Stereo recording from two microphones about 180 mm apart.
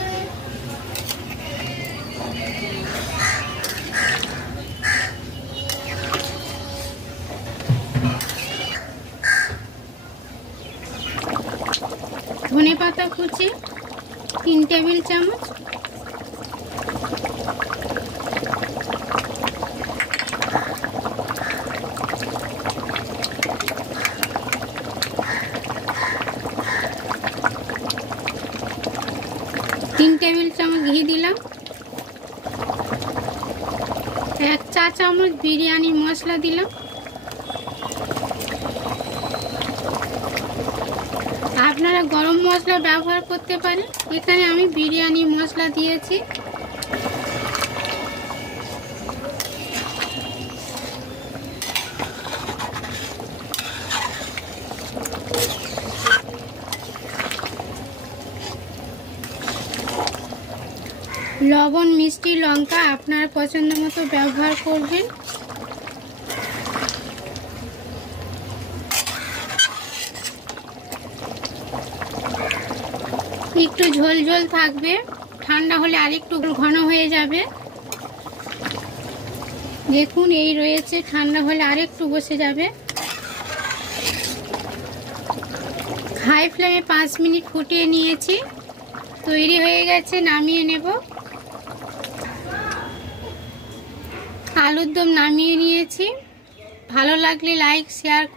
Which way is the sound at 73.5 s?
75° right (ahead or behind).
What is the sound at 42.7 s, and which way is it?
Speech, 70° right (ahead or behind).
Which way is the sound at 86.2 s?
85° right.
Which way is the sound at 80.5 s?
85° right.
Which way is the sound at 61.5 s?
90° right.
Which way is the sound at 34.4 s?
75° right (ahead or behind).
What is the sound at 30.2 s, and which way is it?
Speech, 90° right.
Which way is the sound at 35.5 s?
75° right (ahead or behind).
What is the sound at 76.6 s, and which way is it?
Speech, 90° right.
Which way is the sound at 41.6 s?
70° right (ahead or behind).